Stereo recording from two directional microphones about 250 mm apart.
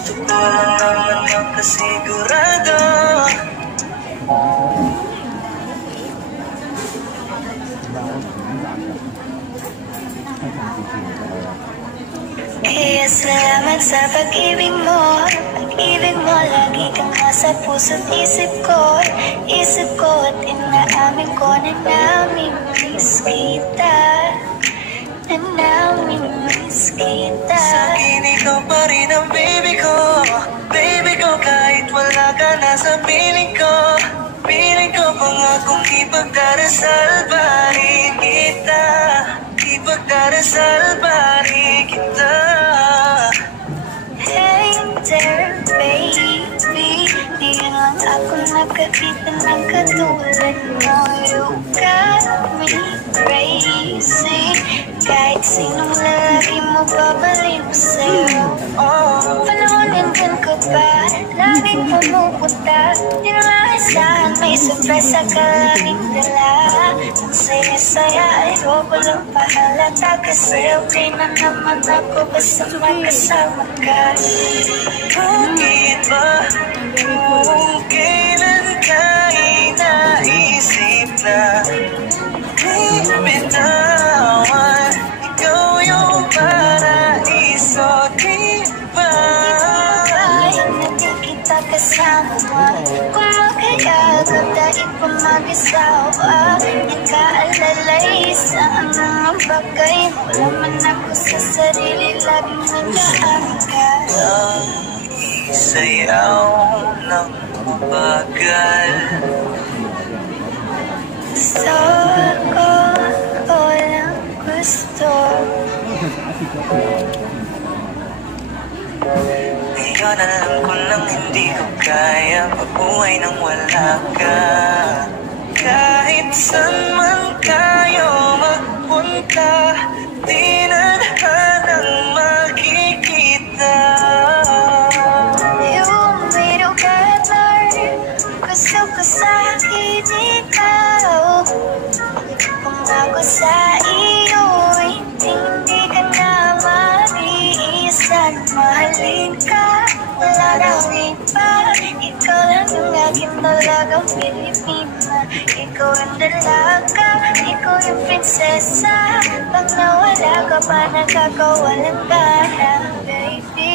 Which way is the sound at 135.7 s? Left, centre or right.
Right.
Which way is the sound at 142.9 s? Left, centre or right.
Right.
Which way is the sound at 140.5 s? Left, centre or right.
Right.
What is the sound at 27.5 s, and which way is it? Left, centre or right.
Music, right.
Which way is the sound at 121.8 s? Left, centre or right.
Right.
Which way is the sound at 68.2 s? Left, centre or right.
Right.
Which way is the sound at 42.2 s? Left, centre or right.
Right.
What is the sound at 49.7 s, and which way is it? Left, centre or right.
Speech, right.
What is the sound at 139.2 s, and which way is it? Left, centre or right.
Music, right.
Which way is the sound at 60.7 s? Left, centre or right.
Right.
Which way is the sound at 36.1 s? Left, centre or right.
Right.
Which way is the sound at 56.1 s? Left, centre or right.
Right.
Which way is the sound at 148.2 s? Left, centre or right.
Right.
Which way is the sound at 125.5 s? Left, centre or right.
Right.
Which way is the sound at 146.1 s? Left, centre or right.
Right.